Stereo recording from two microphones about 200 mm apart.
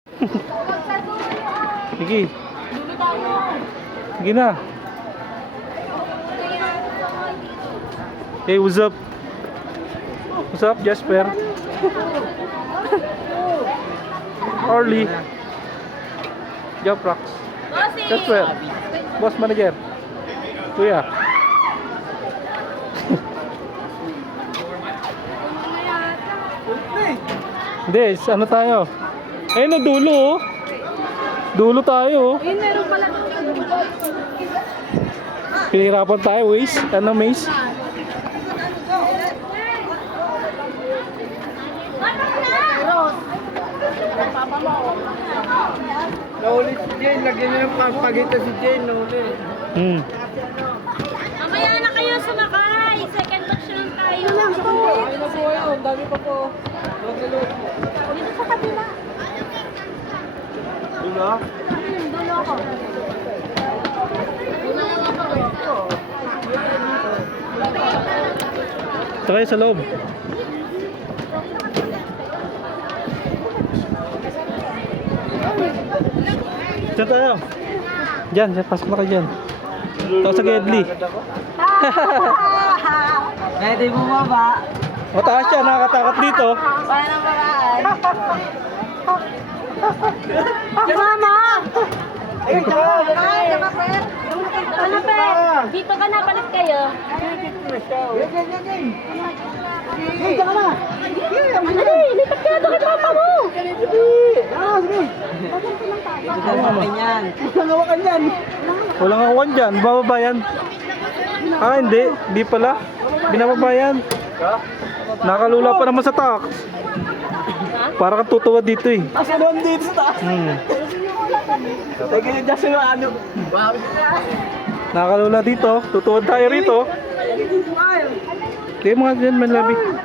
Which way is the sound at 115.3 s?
5° right (ahead or behind).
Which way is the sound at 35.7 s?
25° right (ahead or behind).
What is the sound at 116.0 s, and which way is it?
Speech, 15° left (ahead or behind).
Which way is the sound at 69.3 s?
50° right (ahead or behind).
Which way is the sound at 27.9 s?
15° right (ahead or behind).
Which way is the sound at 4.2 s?
15° right (ahead or behind).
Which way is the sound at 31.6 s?
20° right (ahead or behind).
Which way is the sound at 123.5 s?
90° right.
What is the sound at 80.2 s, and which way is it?
Speech, 40° right (ahead or behind).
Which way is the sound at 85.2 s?
25° right (ahead or behind).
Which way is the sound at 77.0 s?
50° right (ahead or behind).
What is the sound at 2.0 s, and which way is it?
Speech, 15° right (ahead or behind).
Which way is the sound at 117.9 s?
10° right (ahead or behind).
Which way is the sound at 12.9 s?
15° right (ahead or behind).